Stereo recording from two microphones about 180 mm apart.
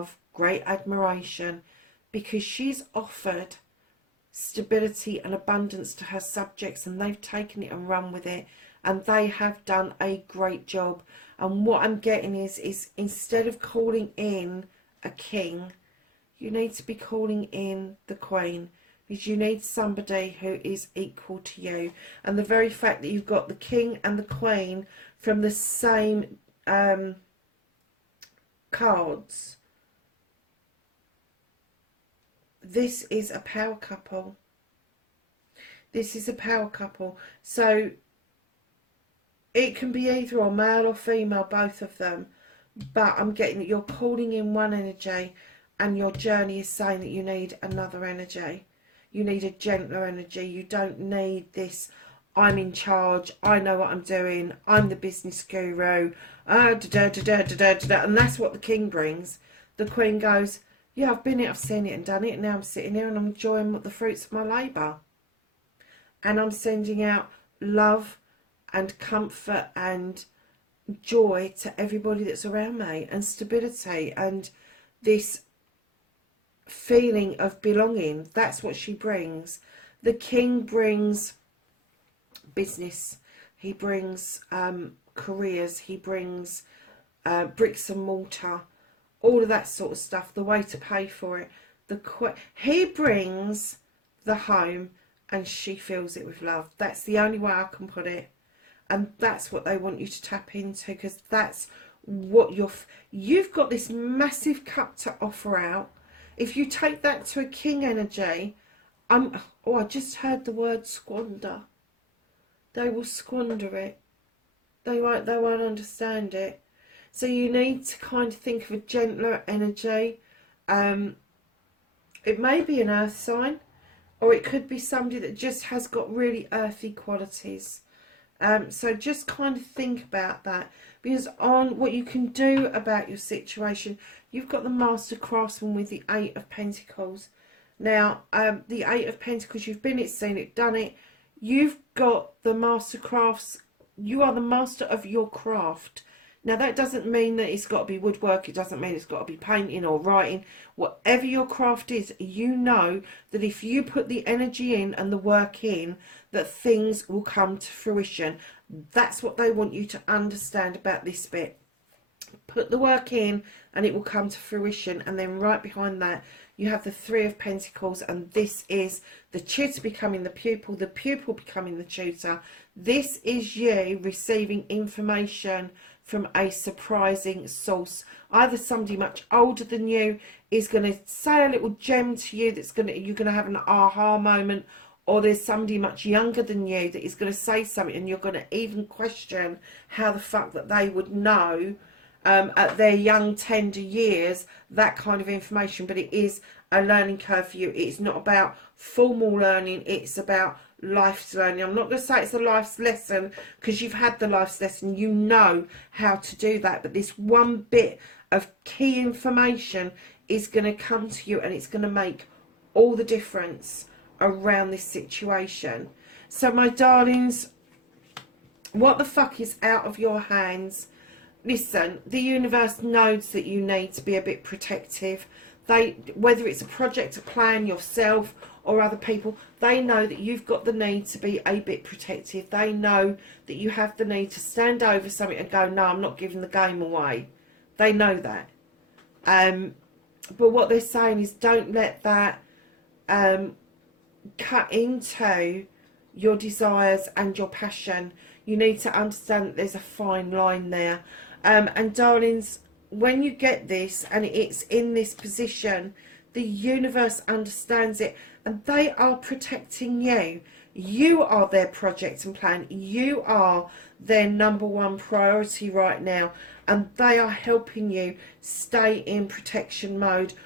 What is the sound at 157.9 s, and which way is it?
A woman's voice, 50° right (ahead or behind).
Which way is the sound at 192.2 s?
60° right (ahead or behind).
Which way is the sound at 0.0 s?
50° right (ahead or behind).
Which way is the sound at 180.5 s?
50° right (ahead or behind).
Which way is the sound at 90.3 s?
55° right (ahead or behind).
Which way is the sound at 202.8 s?
55° right (ahead or behind).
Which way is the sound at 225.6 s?
50° right (ahead or behind).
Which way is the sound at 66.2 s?
55° right (ahead or behind).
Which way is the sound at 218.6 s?
55° right (ahead or behind).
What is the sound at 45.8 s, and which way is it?
Speech, 55° right (ahead or behind).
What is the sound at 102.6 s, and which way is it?
Speech, 60° right (ahead or behind).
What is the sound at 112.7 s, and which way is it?
Speech, 55° right (ahead or behind).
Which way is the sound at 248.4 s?
45° right (ahead or behind).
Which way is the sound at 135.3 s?
50° right (ahead or behind).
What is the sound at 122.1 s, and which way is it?
Speech, 55° right (ahead or behind).